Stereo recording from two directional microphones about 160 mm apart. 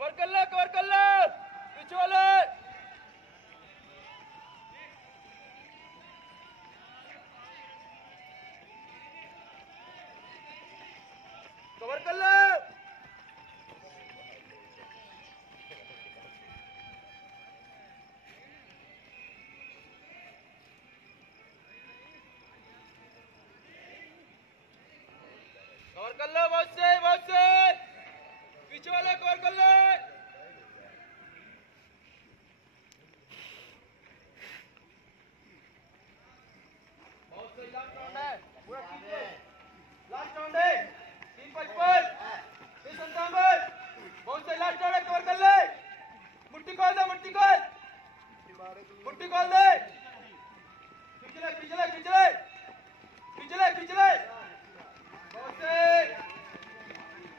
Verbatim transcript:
Cover कर ले, cover कर ले, पीछे वाले। कवर कर ले। कवर कर लो, बहुत से बहुत से, पीछे वाले कवर कर लो। बहुत सही, लास्ट राउंड है, पूरा कीजिए, लास्ट राउंड है, तीन पचपन, तीन संतावन, बहुत सही, लास्ट राउंड है, कवर कर ले, मुट्ठी खोल दे, मुट्ठी खोल, मुट्ठी खोल दे, खींच ले, खींच ले, खींच ले, खींच ले, खींच ले, बहुत सही।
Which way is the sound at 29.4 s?
90° left.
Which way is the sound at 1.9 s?
Centre (ahead or behind).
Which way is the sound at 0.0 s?
10° right (ahead or behind).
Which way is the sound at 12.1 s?
20° left (ahead or behind).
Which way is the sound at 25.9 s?
70° left (ahead or behind).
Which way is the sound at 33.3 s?
30° left (ahead or behind).